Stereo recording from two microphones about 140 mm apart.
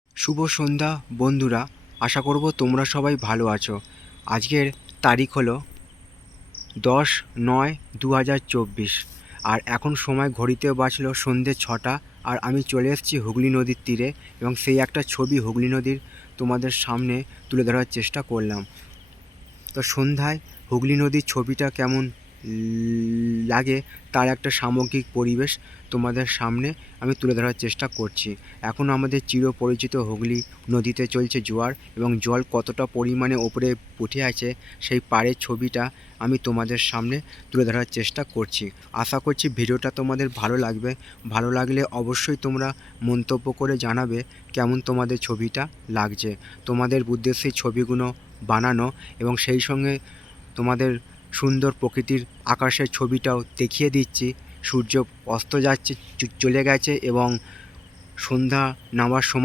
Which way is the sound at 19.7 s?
20° right (ahead or behind).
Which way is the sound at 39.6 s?
Centre (ahead or behind).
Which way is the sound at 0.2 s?
5° right (ahead or behind).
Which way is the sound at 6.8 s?
5° right (ahead or behind).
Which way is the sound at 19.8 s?
20° right (ahead or behind).